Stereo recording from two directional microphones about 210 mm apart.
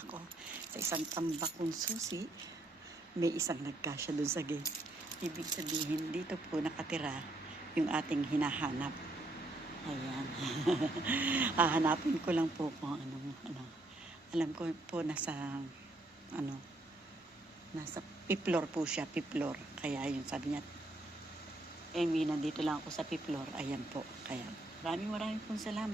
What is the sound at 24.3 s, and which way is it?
Speech, 5° right (ahead or behind).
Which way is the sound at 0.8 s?
10° right (ahead or behind).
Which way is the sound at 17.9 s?
10° right (ahead or behind).